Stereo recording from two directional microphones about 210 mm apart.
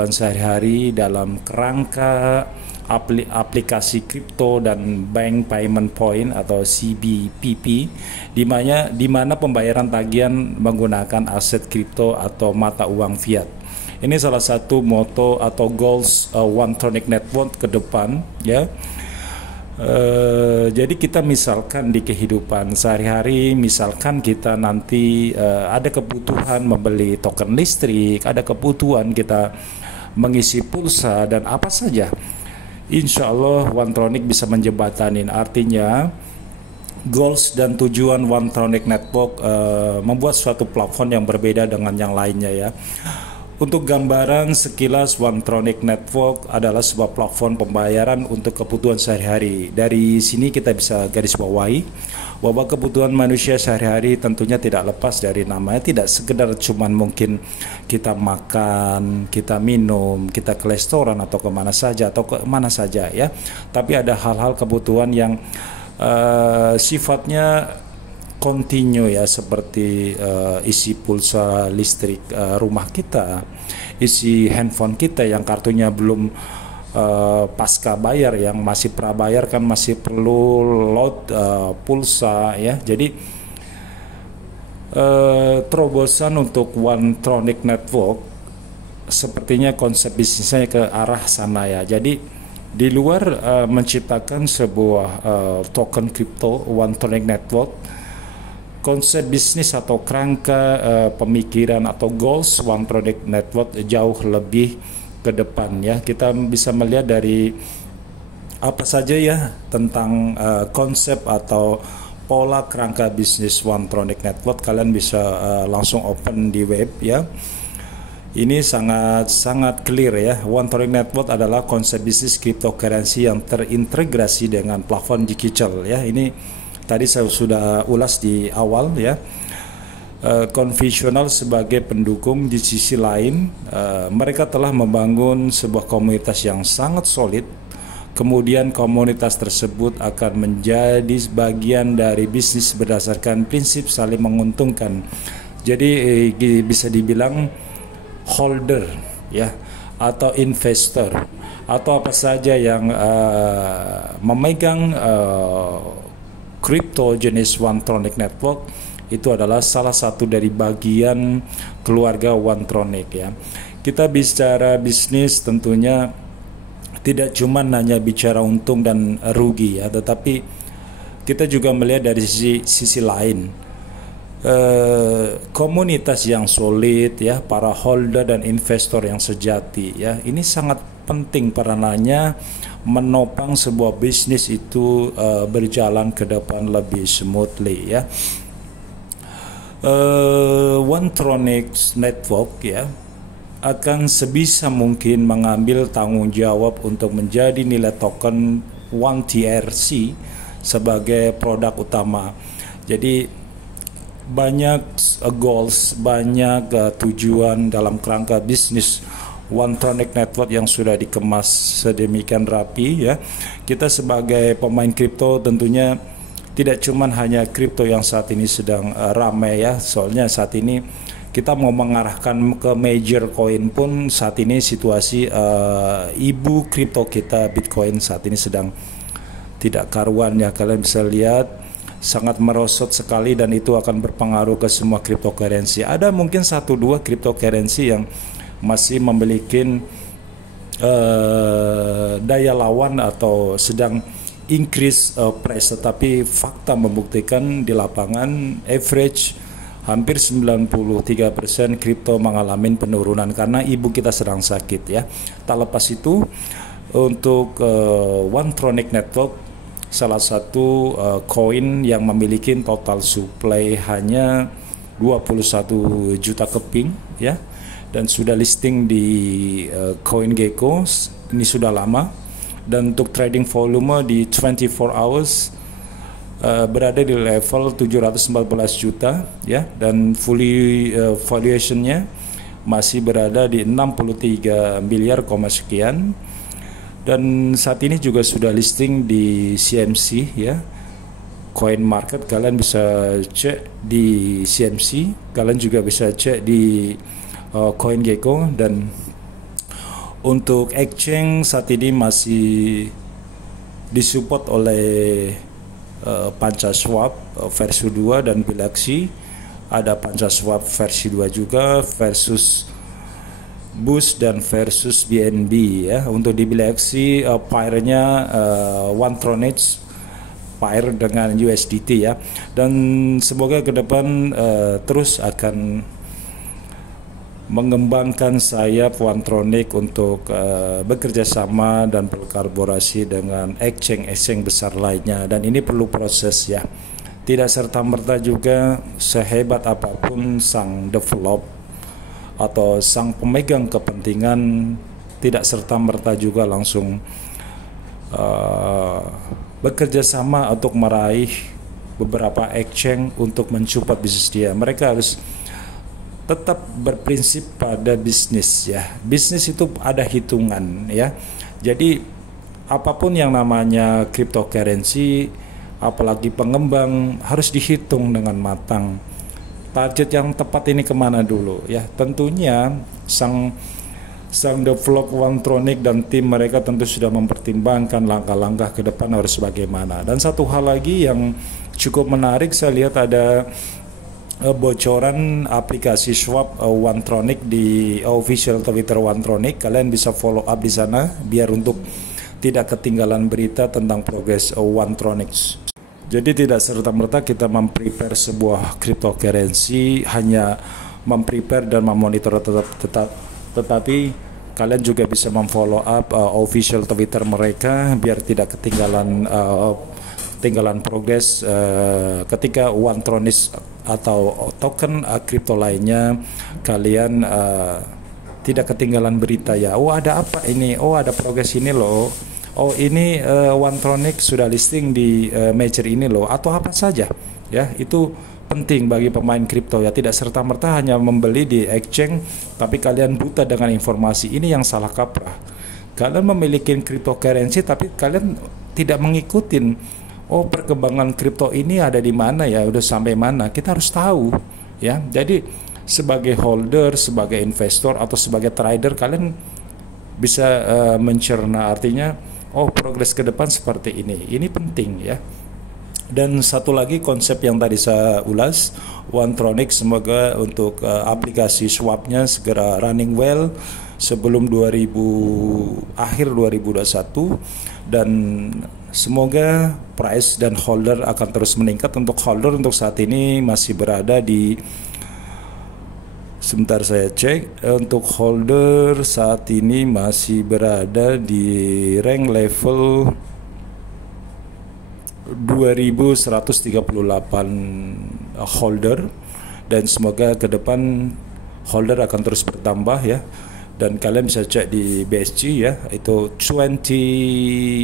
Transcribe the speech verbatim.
Sehari-hari dalam kerangka aplikasi kripto dan Bank Payment Point atau C B P P, di mana di mana pembayaran tagihan menggunakan aset kripto atau mata uang fiat. Ini salah satu moto atau goals uh, One Tronic Network ke depan, ya. Uh, jadi kita misalkan di kehidupan sehari-hari, misalkan kita nanti uh, ada kebutuhan membeli token listrik, ada kebutuhan kita mengisi pulsa dan apa saja, insya Allah One Tronic bisa menjembatanin. Artinya goals dan tujuan One Tronic Network uh, membuat suatu platform yang berbeda dengan yang lainnya, ya. Untuk gambaran sekilas, One Tronic Network adalah sebuah platform pembayaran untuk kebutuhan sehari-hari. Dari sini kita bisa garis bawahi bahwa kebutuhan manusia sehari-hari tentunya tidak lepas dari namanya, tidak sekedar cuman mungkin kita makan, kita minum, kita ke restoran atau kemana saja atau kemana saja, ya. Tapi ada hal-hal kebutuhan yang uh, sifatnya continue, ya, seperti uh, isi pulsa listrik uh, rumah kita, isi handphone kita yang kartunya belum uh, pasca bayar, yang masih prabayar kan masih perlu load uh, pulsa, ya. Jadi uh, terobosan untuk One Tronic Network sepertinya konsep bisnisnya ke arah sana, ya. Jadi di luar uh, menciptakan sebuah uh, token kripto One Tronic Network, konsep bisnis atau kerangka uh, pemikiran atau goals One Tronic Network jauh lebih ke depan, ya. Kita bisa melihat dari apa saja, ya, tentang uh, konsep atau pola kerangka bisnis One Tronic Network. Kalian bisa uh, langsung open di web, ya. Ini sangat sangat clear, ya. One Tronic Network adalah konsep bisnis cryptocurrency yang terintegrasi dengan platform digital, ya. Ini tadi saya sudah ulas di awal, ya. Uh, konvensional sebagai pendukung, di sisi lain uh, mereka telah membangun sebuah komunitas yang sangat solid. Kemudian komunitas tersebut akan menjadi bagian dari bisnis berdasarkan prinsip saling menguntungkan. Jadi eh, bisa dibilang holder, ya, atau investor atau apa saja yang uh, memegang uh, kripto jenis One Tronic Network itu adalah salah satu dari bagian keluarga One Tronic, ya. Kita bicara bisnis tentunya tidak cuma hanya bicara untung dan rugi, ya, tetapi kita juga melihat dari sisi, sisi lain. Eh, komunitas yang solid, ya, para holder dan investor yang sejati, ya, ini sangat penting peranannya menopang sebuah bisnis itu uh, berjalan ke depan lebih smoothly, ya. Uh, One Tronic Network, ya, akan sebisa mungkin mengambil tanggung jawab untuk menjadi nilai token One T R C sebagai produk utama. Jadi banyak uh, goals, banyak uh, tujuan dalam kerangka bisnis One Tronic Network yang sudah dikemas sedemikian rapi, ya. Kita sebagai pemain kripto tentunya tidak cuma hanya kripto yang saat ini sedang uh, ramai, ya. Soalnya saat ini kita mau mengarahkan ke major coin pun saat ini situasi uh, ibu kripto kita Bitcoin saat ini sedang tidak karuan, ya. Kalian bisa lihat sangat merosot sekali dan itu akan berpengaruh ke semua cryptocurrency. Ada mungkin satu dua cryptocurrency yang masih memiliki uh, daya lawan atau sedang increase uh, price, tetapi fakta membuktikan di lapangan average hampir sembilan puluh tiga persen kripto mengalami penurunan karena ibu kita sedang sakit, ya. Tak lepas itu untuk uh, One Tronic Network salah satu koin uh, yang memiliki total supply hanya dua puluh satu juta keping ya, dan sudah listing di uh, CoinGecko. Ini sudah lama, dan untuk trading volume di twenty-four hours uh, berada di level tujuh ratus empat belas juta ya, dan fully uh, valuationnya masih berada di enam puluh tiga miliar koma sekian. Dan saat ini juga sudah listing di C M C ya, Coin Market. Kalian bisa cek di C M C, kalian juga bisa cek di uh, CoinGecko. Dan untuk exchange saat ini masih disupport oleh uh, PancaSwap uh, versi dua dan Bilaxy. Ada PancaSwap versi dua juga, versus Boost dan versus B N B ya. Untuk di Bilaxy uh, pairnya uh, One Tronage pair dengan U S D T ya, dan semoga ke depan uh, terus akan mengembangkan sayap One Tronage untuk uh, bekerja sama dan berkolaborasi dengan exchange-exchange besar lainnya. Dan ini perlu proses ya, tidak serta-merta juga sehebat apapun sang develop atau sang pemegang kepentingan, tidak serta-merta juga langsung uh, bekerja sama untuk meraih beberapa exchange untuk mensupport bisnis dia. Mereka harus tetap berprinsip pada bisnis ya. Bisnis itu ada hitungan ya. Jadi apapun yang namanya cryptocurrency, apalagi pengembang, harus dihitung dengan matang. Target yang tepat ini kemana dulu ya. Tentunya sang sang develop One Tronage dan tim mereka tentu sudah mempertimbangkan langkah-langkah ke depan harus bagaimana. Dan satu hal lagi yang cukup menarik, saya lihat ada uh, bocoran aplikasi swap uh, One Tronage di uh, official Twitter One Tronage. Kalian bisa follow up di sana biar untuk tidak ketinggalan berita tentang progres uh, One Tronage. Jadi tidak serta-merta kita memprepare sebuah cryptocurrency hanya memprepare dan memonitor tetap, tetap tetapi kalian juga bisa memfollow up uh, official Twitter mereka biar tidak ketinggalan uh, ketinggalan progres uh, ketika One Tronage atau token uh, crypto lainnya. Kalian uh, tidak ketinggalan berita ya. Oh ada apa ini? Oh ada progres ini loh. Oh ini uh, One Tronage sudah listing di uh, major ini loh, atau apa saja ya. Itu penting bagi pemain kripto ya, tidak serta-merta hanya membeli di exchange tapi kalian buta dengan informasi. Ini yang salah kaprah. Kalian memiliki cryptocurrency tapi kalian tidak mengikuti, oh perkembangan kripto ini ada di mana ya, udah sampai mana, kita harus tahu ya. Jadi sebagai holder, sebagai investor atau sebagai trader, kalian bisa uh, mencerna, artinya oh progres ke depan seperti ini. Ini penting ya. Dan satu lagi konsep yang tadi saya ulas, One Tronage, semoga untuk uh, aplikasi swapnya segera running well sebelum dua ribu akhir dua ribu dua puluh satu, dan semoga price dan holder akan terus meningkat. Untuk holder untuk saat ini masih berada di, sebentar saya cek, untuk holder saat ini masih berada di rank level dua ribu seratus tiga puluh delapan holder, dan semoga ke depan holder akan terus bertambah ya. Dan kalian bisa cek di B S C ya, itu dua puluh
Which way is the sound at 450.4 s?
45° right (ahead or behind).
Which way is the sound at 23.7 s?
45° right (ahead or behind).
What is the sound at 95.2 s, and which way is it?
Speech, 45° right (ahead or behind).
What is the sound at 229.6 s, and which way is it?
A man's voice, 50° right (ahead or behind).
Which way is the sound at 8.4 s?
45° right (ahead or behind).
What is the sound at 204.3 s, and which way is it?
Speech, 45° right (ahead or behind).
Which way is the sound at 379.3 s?
45° right (ahead or behind).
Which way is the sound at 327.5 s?
45° right (ahead or behind).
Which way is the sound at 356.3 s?
45° right (ahead or behind).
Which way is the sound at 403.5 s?
35° right (ahead or behind).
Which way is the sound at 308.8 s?
45° right (ahead or behind).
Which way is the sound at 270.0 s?
45° right (ahead or behind).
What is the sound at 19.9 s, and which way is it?
A man's voice, 50° right (ahead or behind).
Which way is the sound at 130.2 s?
45° right (ahead or behind).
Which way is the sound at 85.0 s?
45° right (ahead or behind).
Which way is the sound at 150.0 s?
45° right (ahead or behind).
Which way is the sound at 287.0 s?
45° right (ahead or behind).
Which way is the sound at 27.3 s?
50° right (ahead or behind).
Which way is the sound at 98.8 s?
50° right (ahead or behind).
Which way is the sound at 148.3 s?
45° right (ahead or behind).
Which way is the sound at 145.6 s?
45° right (ahead or behind).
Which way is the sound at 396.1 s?
50° right (ahead or behind).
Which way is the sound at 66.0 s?
45° right (ahead or behind).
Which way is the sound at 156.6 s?
45° right (ahead or behind).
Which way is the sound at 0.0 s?
50° right (ahead or behind).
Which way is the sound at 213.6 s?
50° right (ahead or behind).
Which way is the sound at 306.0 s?
45° right (ahead or behind).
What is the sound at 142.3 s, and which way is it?
Speech, 45° right (ahead or behind).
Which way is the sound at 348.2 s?
50° right (ahead or behind).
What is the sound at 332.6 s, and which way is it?
Speech, 45° right (ahead or behind).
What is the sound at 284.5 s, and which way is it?
Speech, 45° right (ahead or behind).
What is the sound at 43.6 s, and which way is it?
A man's voice, 50° right (ahead or behind).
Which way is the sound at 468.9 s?
45° right (ahead or behind).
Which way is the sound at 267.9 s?
40° right (ahead or behind).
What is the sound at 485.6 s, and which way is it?
Speech, 45° right (ahead or behind).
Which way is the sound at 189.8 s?
45° right (ahead or behind).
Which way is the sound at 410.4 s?
50° right (ahead or behind).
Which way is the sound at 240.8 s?
45° right (ahead or behind).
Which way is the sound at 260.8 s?
45° right (ahead or behind).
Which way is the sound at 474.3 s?
50° right (ahead or behind).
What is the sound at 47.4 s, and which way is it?
Speech, 45° right (ahead or behind).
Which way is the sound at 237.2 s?
45° right (ahead or behind).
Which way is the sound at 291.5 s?
45° right (ahead or behind).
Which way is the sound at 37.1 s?
50° right (ahead or behind).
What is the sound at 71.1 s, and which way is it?
Speech, 45° right (ahead or behind).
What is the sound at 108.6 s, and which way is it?
Speech, 45° right (ahead or behind).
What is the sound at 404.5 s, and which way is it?
Speech, 50° right (ahead or behind).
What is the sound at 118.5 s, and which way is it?
Speech, 45° right (ahead or behind).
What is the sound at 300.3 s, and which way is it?
Speech, 45° right (ahead or behind).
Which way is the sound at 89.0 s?
50° right (ahead or behind).